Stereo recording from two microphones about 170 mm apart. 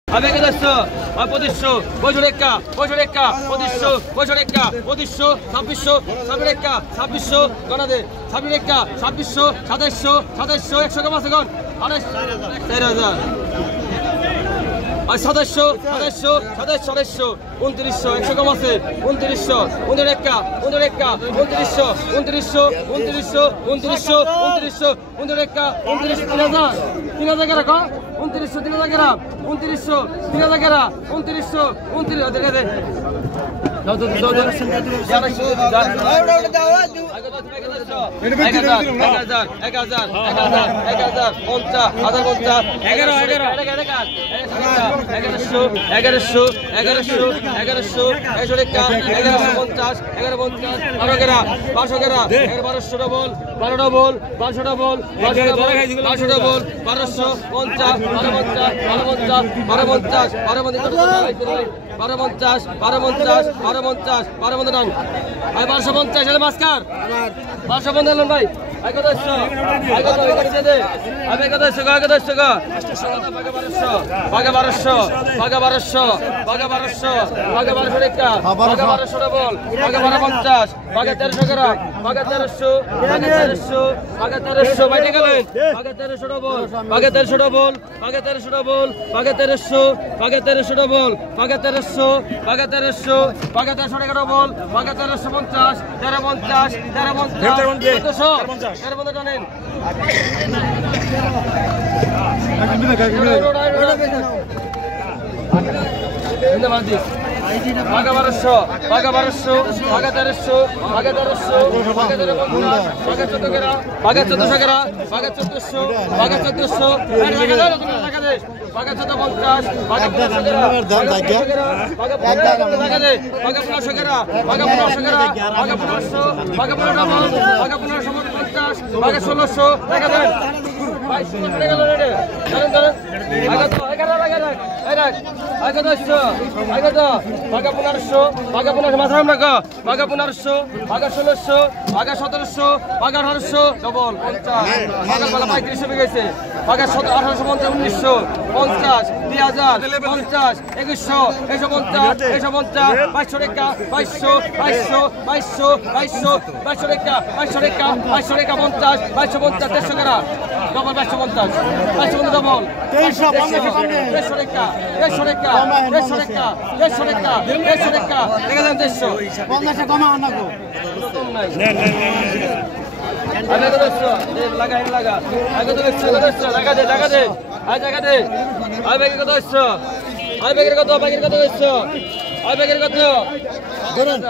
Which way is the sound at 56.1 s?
20° left (ahead or behind).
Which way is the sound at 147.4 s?
15° left (ahead or behind).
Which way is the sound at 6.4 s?
15° left (ahead or behind).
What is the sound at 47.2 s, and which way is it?
Speech, 10° left (ahead or behind).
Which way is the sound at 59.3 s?
25° left (ahead or behind).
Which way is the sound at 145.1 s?
60° right (ahead or behind).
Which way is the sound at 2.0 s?
15° left (ahead or behind).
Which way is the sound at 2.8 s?
5° left (ahead or behind).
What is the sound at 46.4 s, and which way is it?
A man's voice, 25° left (ahead or behind).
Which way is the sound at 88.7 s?
25° left (ahead or behind).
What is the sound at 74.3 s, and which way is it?
A man's voice, 5° right (ahead or behind).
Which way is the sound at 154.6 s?
20° left (ahead or behind).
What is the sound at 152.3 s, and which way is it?
A man's voice, 10° left (ahead or behind).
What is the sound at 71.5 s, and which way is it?
A man's voice, 15° right (ahead or behind).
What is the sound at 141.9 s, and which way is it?
A man's voice, 5° left (ahead or behind).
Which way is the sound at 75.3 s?
5° left (ahead or behind).